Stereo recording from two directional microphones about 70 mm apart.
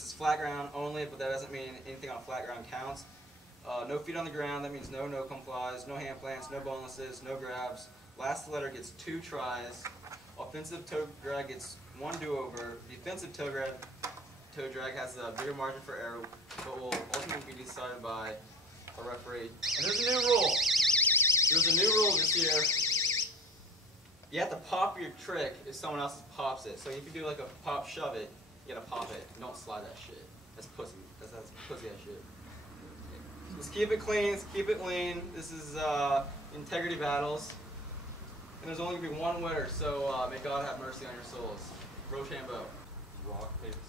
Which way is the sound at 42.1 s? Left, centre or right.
Centre.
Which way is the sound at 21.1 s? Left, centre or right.
Left.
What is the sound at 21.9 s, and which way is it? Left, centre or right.
Alarm, left.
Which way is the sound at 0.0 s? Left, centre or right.
Centre.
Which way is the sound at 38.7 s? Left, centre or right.
Centre.